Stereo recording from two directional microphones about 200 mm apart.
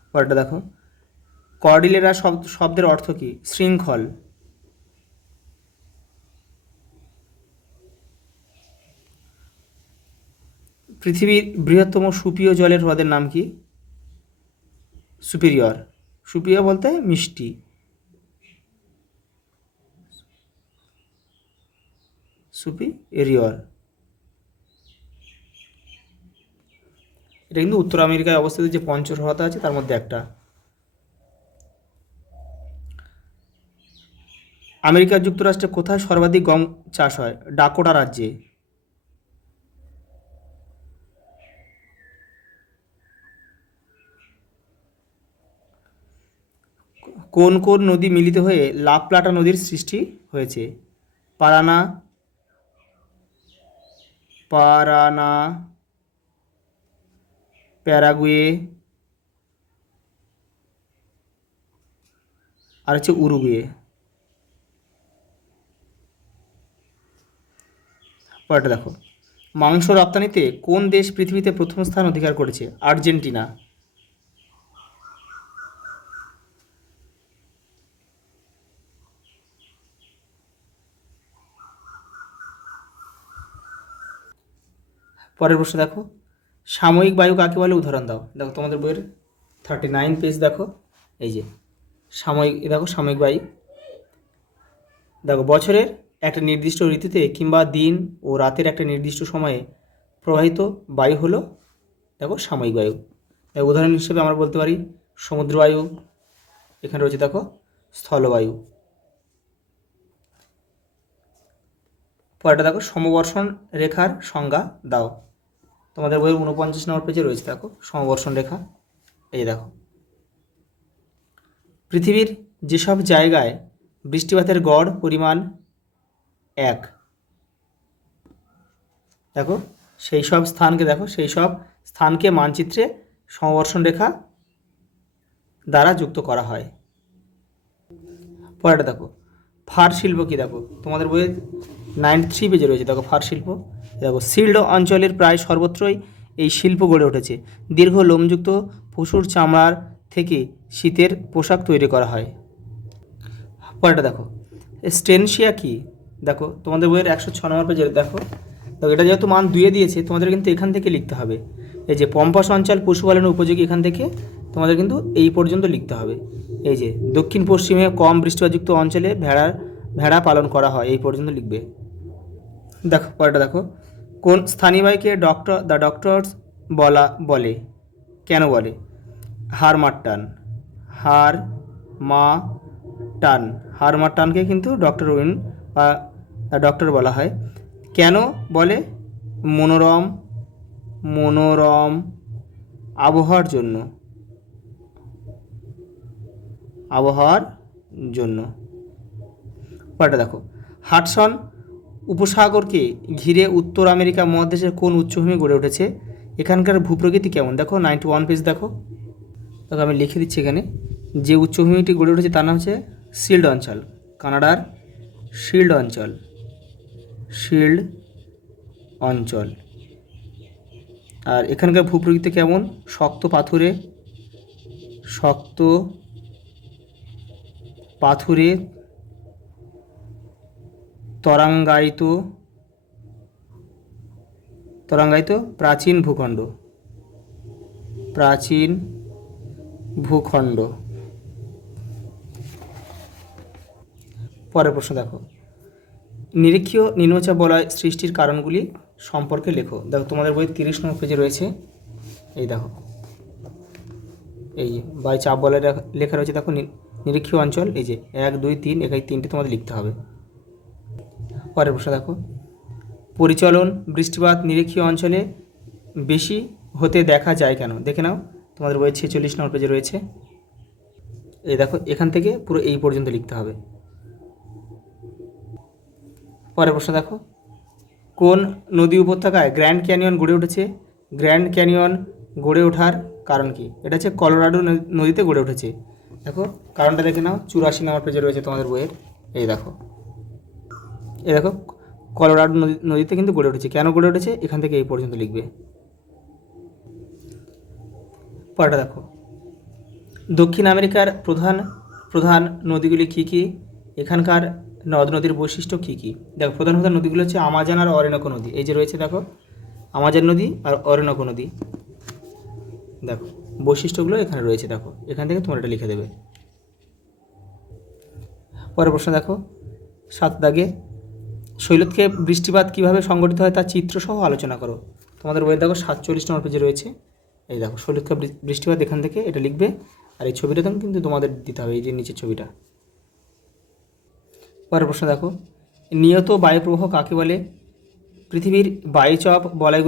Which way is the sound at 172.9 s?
40° left (ahead or behind).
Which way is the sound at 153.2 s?
30° left (ahead or behind).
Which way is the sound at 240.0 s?
50° left (ahead or behind).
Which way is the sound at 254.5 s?
25° left (ahead or behind).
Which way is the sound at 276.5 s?
25° left (ahead or behind).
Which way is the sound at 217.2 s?
50° left (ahead or behind).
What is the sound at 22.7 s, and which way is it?
Speech, 45° left (ahead or behind).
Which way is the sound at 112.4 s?
30° left (ahead or behind).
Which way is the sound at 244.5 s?
35° left (ahead or behind).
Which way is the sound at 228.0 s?
50° left (ahead or behind).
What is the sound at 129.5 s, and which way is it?
Speech, 30° left (ahead or behind).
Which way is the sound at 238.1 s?
50° left (ahead or behind).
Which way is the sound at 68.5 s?
45° left (ahead or behind).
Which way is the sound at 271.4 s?
30° left (ahead or behind).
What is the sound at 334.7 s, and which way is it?
Speech, 35° left (ahead or behind).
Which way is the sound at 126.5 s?
35° left (ahead or behind).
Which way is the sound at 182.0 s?
45° left (ahead or behind).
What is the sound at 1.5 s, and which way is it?
Speech, 45° left (ahead or behind).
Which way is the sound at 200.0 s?
45° left (ahead or behind).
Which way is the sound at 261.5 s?
30° left (ahead or behind).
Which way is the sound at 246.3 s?
35° left (ahead or behind).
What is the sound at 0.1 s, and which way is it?
Speech, 45° left (ahead or behind).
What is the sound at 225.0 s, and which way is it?
Speech, 50° left (ahead or behind).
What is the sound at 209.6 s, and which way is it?
Speech, 30° left (ahead or behind).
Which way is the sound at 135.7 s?
30° left (ahead or behind).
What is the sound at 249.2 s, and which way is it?
A man's voice, 35° left (ahead or behind).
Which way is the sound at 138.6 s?
30° left (ahead or behind).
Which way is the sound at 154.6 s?
35° left (ahead or behind).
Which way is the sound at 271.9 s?
30° left (ahead or behind).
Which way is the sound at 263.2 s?
35° left (ahead or behind).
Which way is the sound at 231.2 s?
50° left (ahead or behind).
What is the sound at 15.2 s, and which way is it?
Speech, 45° left (ahead or behind).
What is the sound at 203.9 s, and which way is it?
Speech, 40° left (ahead or behind).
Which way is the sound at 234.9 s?
50° left (ahead or behind).